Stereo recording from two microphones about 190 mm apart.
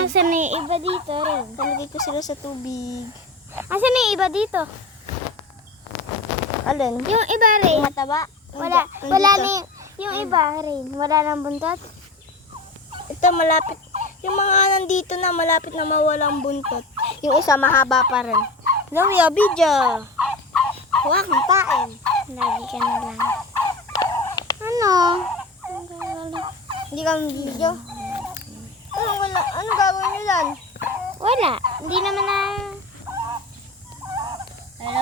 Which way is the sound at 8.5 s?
10° right (ahead or behind).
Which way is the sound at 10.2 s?
20° right (ahead or behind).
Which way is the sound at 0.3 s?
40° right (ahead or behind).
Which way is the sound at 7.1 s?
40° right (ahead or behind).